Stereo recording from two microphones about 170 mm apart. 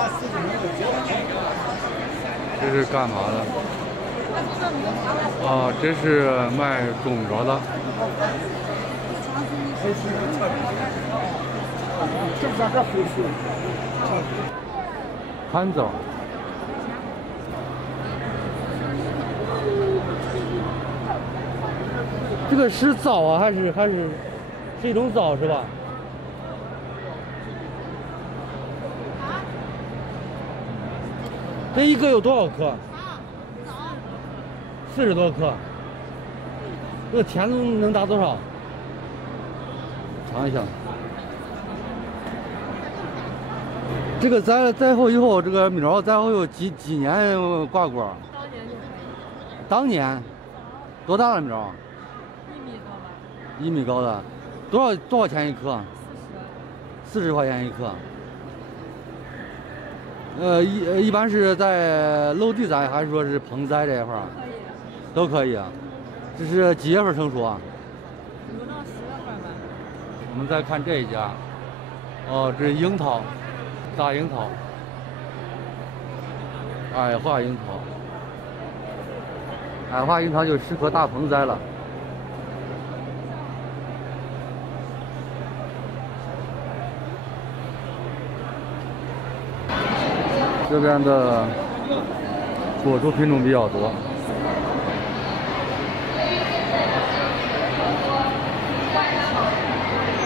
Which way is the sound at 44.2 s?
35° right (ahead or behind).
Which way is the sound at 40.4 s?
30° right (ahead or behind).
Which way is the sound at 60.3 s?
30° right (ahead or behind).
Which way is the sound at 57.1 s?
35° right (ahead or behind).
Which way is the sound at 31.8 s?
35° right (ahead or behind).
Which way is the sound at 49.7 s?
30° right (ahead or behind).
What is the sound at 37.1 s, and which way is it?
Speech, 45° right (ahead or behind).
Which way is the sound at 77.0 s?
30° right (ahead or behind).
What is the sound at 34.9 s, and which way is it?
Speech, 55° right (ahead or behind).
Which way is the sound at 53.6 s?
30° right (ahead or behind).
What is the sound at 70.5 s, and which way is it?
A man's voice, 25° right (ahead or behind).